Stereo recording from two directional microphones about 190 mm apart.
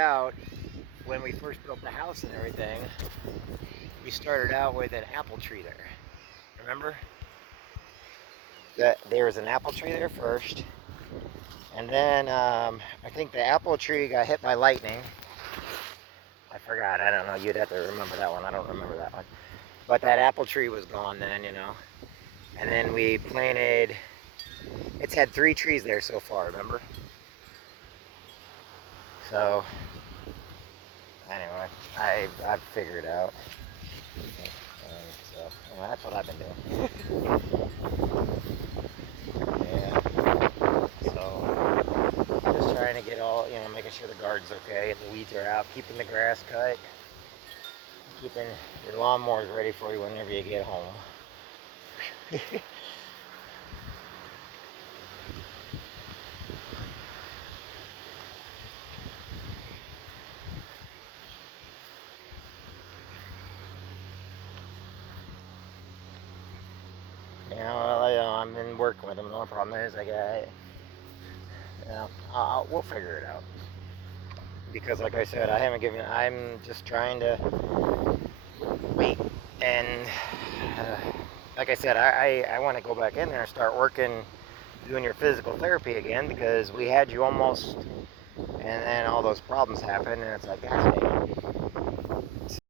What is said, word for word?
out when we first built the house and everything, we started out with an apple tree there. Remember? That there was an apple tree there first, and then um, I think the apple tree got hit by lightning. I forgot. I don't know. You'd have to remember that one. I don't remember that one. But that apple tree was gone then, you know. And then we planted. It's had three trees there so far. Remember? So anyway, I I figured out. So well, that's what I've been doing. Yeah. So just trying to get all, you know, making sure the garden's okay, the weeds are out, keeping the grass cut, keeping your lawnmowers ready for you whenever you get home. Yeah, well, you know, I'm in work with them. The only problem is, like, I, you know, I'll, we'll figure it out. Because, like I said, I haven't given. I'm just trying to wait, and uh, like I said, I, I, I want to go back in there and start working, doing your physical therapy again, because we had you almost, and then all those problems happened, and it's like, gosh,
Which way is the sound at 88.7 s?
40° left (ahead or behind).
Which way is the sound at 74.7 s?
40° left (ahead or behind).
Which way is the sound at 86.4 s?
40° left (ahead or behind).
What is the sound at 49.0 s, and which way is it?
Speech, 35° left (ahead or behind).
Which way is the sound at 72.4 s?
30° left (ahead or behind).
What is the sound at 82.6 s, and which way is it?
Speech, 45° left (ahead or behind).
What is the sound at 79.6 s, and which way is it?
Speech, 50° left (ahead or behind).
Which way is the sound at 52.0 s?
35° left (ahead or behind).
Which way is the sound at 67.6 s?
30° left (ahead or behind).